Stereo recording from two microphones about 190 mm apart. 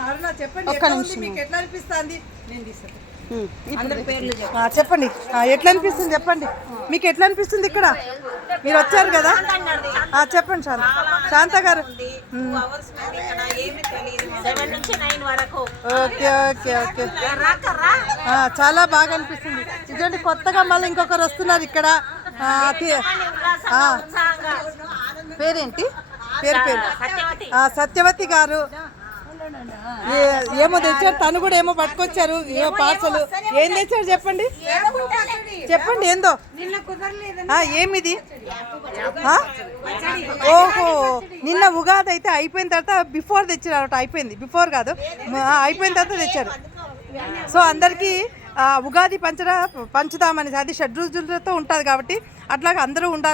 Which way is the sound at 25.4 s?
Centre (ahead or behind).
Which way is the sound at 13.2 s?
20° right (ahead or behind).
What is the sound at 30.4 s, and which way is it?
Speech, 20° right (ahead or behind).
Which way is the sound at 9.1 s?
20° right (ahead or behind).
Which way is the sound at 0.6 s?
20° right (ahead or behind).